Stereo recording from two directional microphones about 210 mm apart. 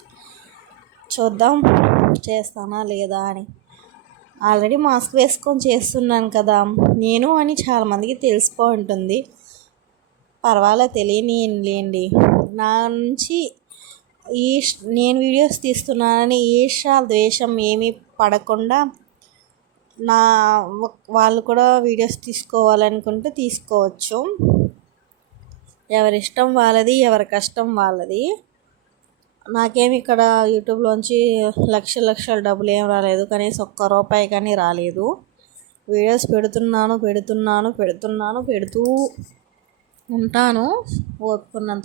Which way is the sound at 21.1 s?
45° right (ahead or behind).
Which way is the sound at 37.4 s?
40° right (ahead or behind).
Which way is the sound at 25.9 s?
50° right (ahead or behind).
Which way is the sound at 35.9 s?
45° right (ahead or behind).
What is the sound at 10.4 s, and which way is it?
A woman's voice, 45° right (ahead or behind).